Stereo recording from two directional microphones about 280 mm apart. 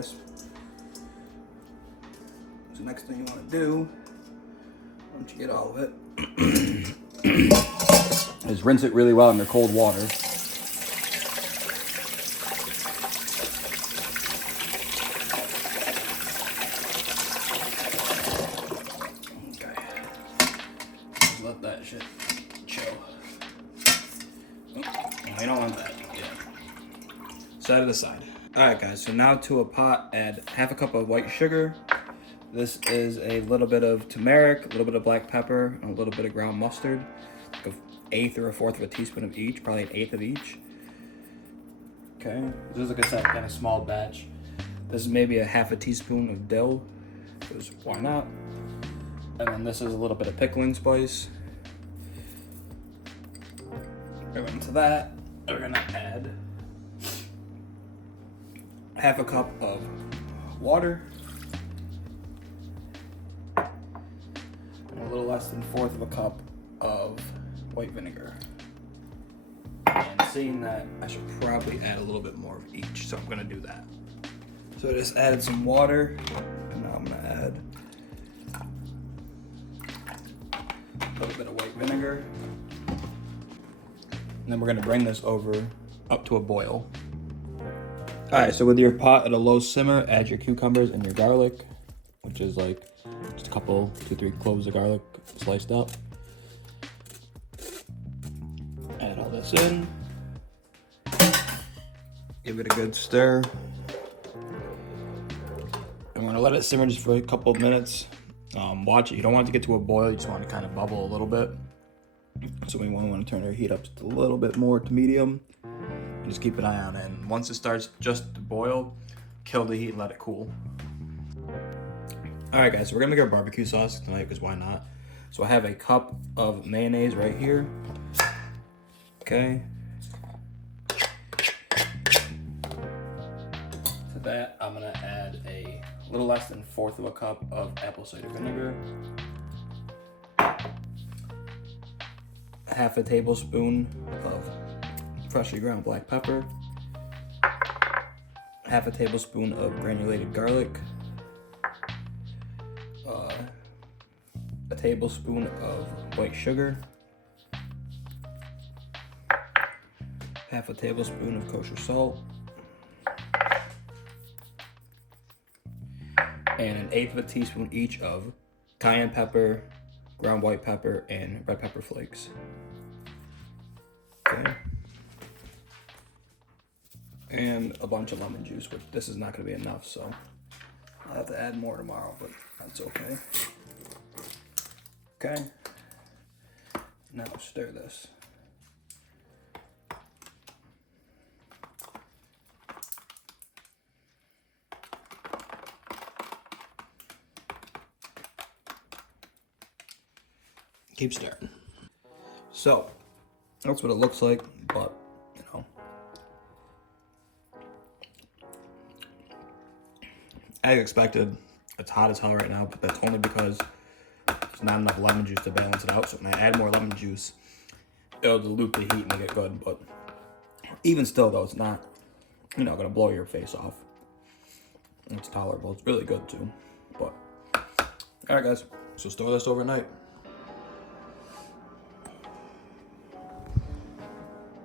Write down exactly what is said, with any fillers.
So next thing you want to do, once you get all of it, is rinse it really well under cold water. Okay. Just let that shit chill. Oh, I don't want that. Yeah. Set it aside. Alright guys, so now to a pot, add half a cup of white sugar. This is a little bit of turmeric, a little bit of black pepper, and a little bit of ground mustard. Like an eighth or a fourth of a teaspoon of each, probably an eighth of each. Okay, this is like I said, kind of small batch. This is maybe a half a teaspoon of dill, because why not? And then this is a little bit of pickling spice. Right into that, we're gonna add half a cup of water. A little less than a fourth of a cup of white vinegar. And seeing that, I should probably add a little bit more of each, so I'm gonna do that. So I just added some water, and now I'm gonna add a little bit of white vinegar. And then we're gonna bring this over up to a boil. All right, so with your pot at a low simmer, add your cucumbers and your garlic, which is like just a couple, two, three cloves of garlic sliced up. Add all this in. Give it a good stir. I'm gonna let it simmer just for a couple of minutes. Um, watch it, you don't want it to get to a boil, you just want it to kind of bubble a little bit. So we want to turn our heat up just a little bit more to medium. And just keep an eye on it. And once it starts just to boil, kill the heat and let it cool. Alright guys, so we're gonna make our barbecue sauce tonight, because why not? So I have a cup of mayonnaise right here. Okay. To that, I'm gonna add a little less than a fourth of a cup of apple cider vinegar. Half a tablespoon of freshly ground black pepper. Half a tablespoon of granulated garlic. Uh, a tablespoon of white sugar. Half a tablespoon of kosher salt. And an eighth of a teaspoon each of cayenne pepper, ground white pepper, and red pepper flakes. Okay. And a bunch of lemon juice, which this is not going to be enough, so I'll have to add more tomorrow, but that's okay. Okay. Now stir this. Keep stirring. So, that's what it looks like, but, you know. As expected, it's hot as hell right now, but that's only because there's not enough lemon juice to balance it out. So when I add more lemon juice, it'll dilute the heat and make it good. But even still, though, it's not, you know, gonna blow your face off. It's tolerable. It's really good too. But all right, guys. So store this overnight.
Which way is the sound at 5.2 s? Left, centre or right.
Left.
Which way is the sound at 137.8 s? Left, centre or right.
Left.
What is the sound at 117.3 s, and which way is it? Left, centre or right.
Speech, centre.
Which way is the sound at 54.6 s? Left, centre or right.
Left.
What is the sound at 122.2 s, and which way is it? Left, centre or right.
Speech, left.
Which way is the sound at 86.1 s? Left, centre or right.
Right.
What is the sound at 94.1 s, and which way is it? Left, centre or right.
Speech, centre.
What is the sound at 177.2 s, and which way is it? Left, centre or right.
Speech, left.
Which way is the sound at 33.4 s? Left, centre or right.
Left.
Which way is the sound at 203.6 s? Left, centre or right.
Left.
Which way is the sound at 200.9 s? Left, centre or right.
Left.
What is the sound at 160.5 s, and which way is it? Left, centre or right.
Speech, left.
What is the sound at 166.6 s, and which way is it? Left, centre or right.
Speech, left.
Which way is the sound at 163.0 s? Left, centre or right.
Centre.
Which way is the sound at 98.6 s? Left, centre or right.
Right.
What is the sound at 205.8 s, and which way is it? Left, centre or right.
Music, centre.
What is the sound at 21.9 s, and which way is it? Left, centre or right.
Drawer open or close, centre.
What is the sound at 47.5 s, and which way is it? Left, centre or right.
Speech, left.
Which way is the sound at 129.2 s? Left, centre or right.
Left.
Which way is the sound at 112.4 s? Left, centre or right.
Right.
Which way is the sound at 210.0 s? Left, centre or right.
Left.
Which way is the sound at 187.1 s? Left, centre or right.
Left.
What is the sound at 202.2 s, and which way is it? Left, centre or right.
Music, left.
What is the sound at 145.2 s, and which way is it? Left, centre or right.
Speech, left.